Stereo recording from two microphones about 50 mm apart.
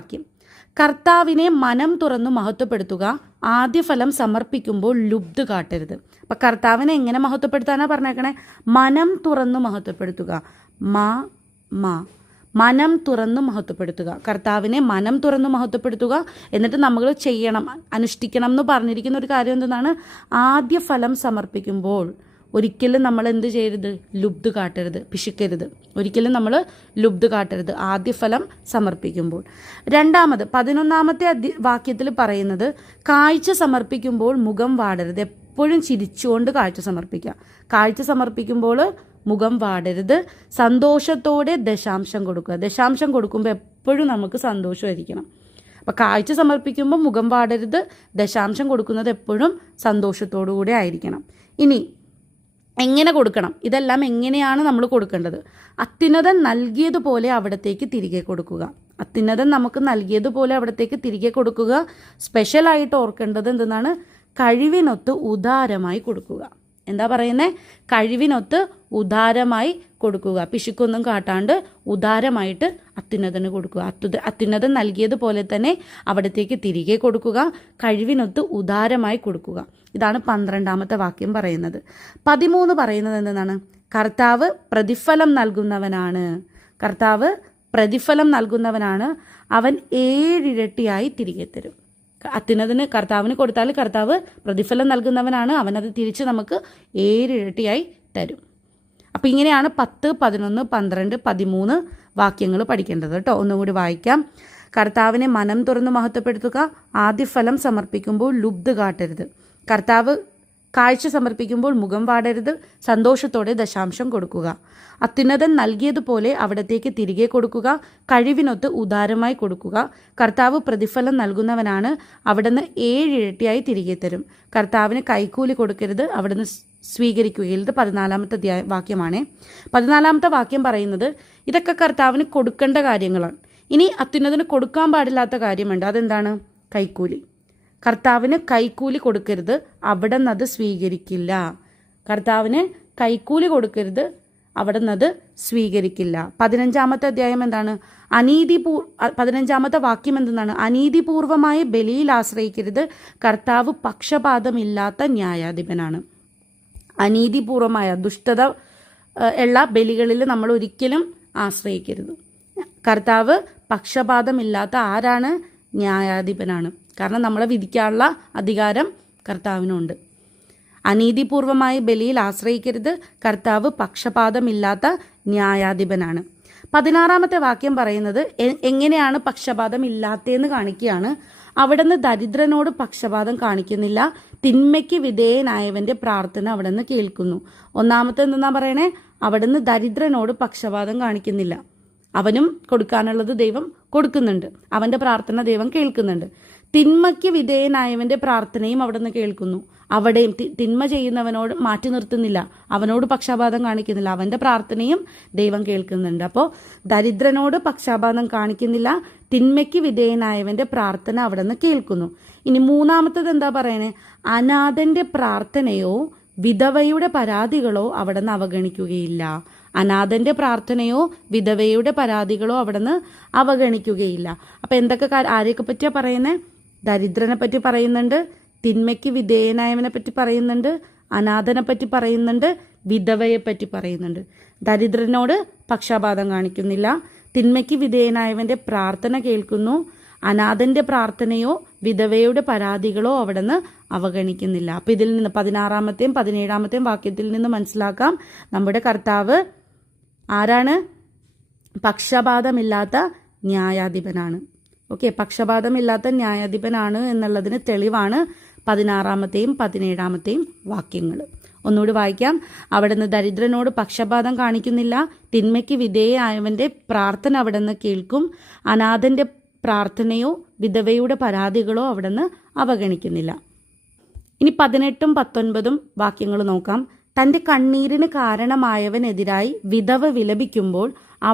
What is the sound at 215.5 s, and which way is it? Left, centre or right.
Speech, right.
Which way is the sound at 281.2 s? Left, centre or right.
Right.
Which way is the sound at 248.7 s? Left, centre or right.
Right.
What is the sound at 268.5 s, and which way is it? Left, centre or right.
A woman's voice, right.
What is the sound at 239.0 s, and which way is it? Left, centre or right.
A woman's voice, right.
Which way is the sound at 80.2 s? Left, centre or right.
Right.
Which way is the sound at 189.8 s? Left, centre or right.
Right.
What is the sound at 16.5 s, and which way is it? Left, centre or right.
A woman's voice, centre.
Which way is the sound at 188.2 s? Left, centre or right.
Right.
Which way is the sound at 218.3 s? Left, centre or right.
Right.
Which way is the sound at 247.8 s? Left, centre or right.
Right.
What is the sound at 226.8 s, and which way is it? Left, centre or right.
A woman's voice, right.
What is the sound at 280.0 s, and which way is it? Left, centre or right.
A woman's voice, right.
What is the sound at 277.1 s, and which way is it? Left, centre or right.
A woman's voice, right.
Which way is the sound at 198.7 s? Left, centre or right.
Centre.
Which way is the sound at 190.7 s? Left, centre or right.
Centre.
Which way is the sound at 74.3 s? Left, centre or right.
Left.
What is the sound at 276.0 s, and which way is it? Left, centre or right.
A woman's voice, right.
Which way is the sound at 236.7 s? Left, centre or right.
Right.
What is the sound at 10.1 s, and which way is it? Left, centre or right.
Speech, right.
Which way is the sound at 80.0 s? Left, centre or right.
Right.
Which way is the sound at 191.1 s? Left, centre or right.
Right.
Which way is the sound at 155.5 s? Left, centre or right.
Left.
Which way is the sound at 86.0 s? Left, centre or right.
Right.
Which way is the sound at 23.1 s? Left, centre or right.
Centre.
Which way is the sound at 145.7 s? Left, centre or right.
Centre.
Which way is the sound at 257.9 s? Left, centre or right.
Right.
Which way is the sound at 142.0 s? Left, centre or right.
Left.